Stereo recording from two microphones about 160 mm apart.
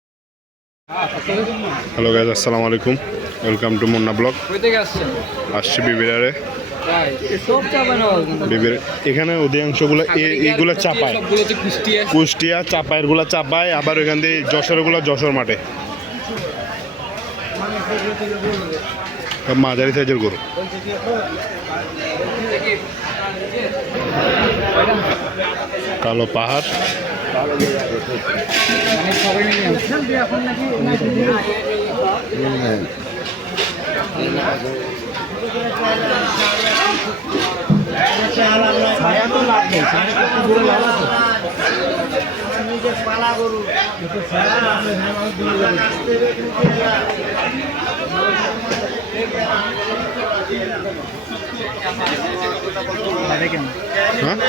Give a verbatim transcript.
Hello guys, আসসালামু আলাইকুম, welcome to Munna blog. আসছি বিবিরারে। বিবির এখানে অধিকাংশগুলো এইগুলো চাপায়, কুষ্টিয়া চাপায়ের গুলা চাপায়, আবার ওইখান দিয়ে যশোরের গুলা যশোর মাঠে। মাঝারি সাইজের গরু। কালো পাহাড়,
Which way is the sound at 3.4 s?
20° left (ahead or behind).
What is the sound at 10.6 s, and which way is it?
Speech, 40° left (ahead or behind).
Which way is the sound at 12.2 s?
35° left (ahead or behind).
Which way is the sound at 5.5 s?
25° left (ahead or behind).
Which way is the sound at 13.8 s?
15° left (ahead or behind).